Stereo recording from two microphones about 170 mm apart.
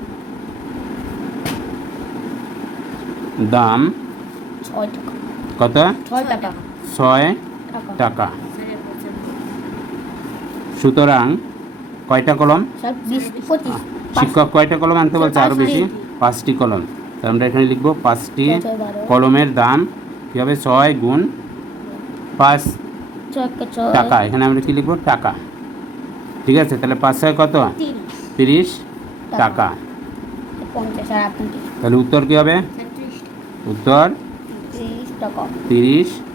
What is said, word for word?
দাম কত? ছয় টাকা। ছয় টাকা। সুতরাং কয়টা কলম? শিক্ষক কয়টা কলম আনতে বলছে? আরো বেশি, পাঁচটি কলম। তো আমরা এখানে লিখব পাঁচটি কলমের দাম কি হবে? ছয় গুণ পাঁচ টাকা। এখানে আমরা কি লিখব? টাকা। ঠিক আছে, তাহলে পাঁচ ছয় কত? তিরিশ টাকা। তাহলে উত্তর কি হবে? উত্তর তিরিশ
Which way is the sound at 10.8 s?
25° right (ahead or behind).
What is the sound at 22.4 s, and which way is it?
Speech, 25° right (ahead or behind).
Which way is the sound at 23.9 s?
25° right (ahead or behind).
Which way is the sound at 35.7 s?
25° right (ahead or behind).